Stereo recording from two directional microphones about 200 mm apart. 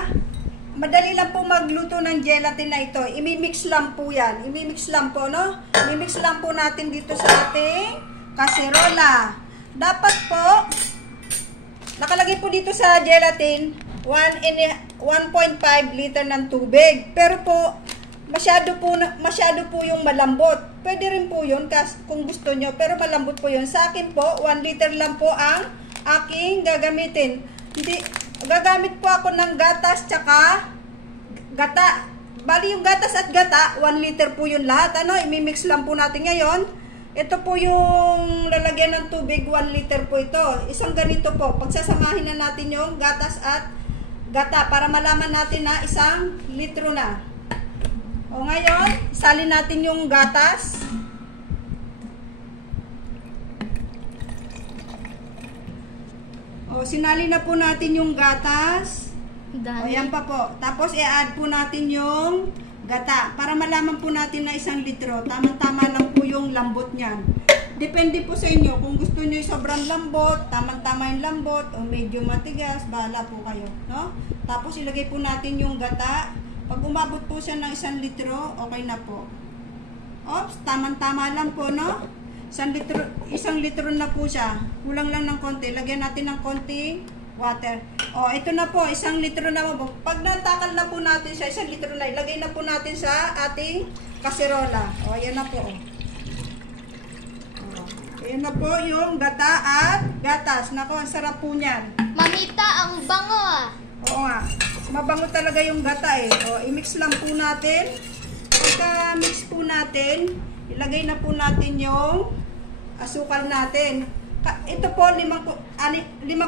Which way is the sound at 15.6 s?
45° right (ahead or behind).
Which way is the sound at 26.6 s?
45° right (ahead or behind).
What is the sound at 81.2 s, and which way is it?
Music, 35° right (ahead or behind).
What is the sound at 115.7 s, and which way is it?
A woman's voice, 55° right (ahead or behind).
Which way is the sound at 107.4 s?
60° right (ahead or behind).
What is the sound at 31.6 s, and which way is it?
A woman's voice, 50° right (ahead or behind).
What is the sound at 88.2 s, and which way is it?
A man's voice, 40° right (ahead or behind).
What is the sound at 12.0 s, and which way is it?
Speech, 45° right (ahead or behind).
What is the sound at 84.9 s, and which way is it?
A man's voice, 50° right (ahead or behind).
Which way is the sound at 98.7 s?
45° right (ahead or behind).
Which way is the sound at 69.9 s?
35° right (ahead or behind).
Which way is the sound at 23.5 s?
40° right (ahead or behind).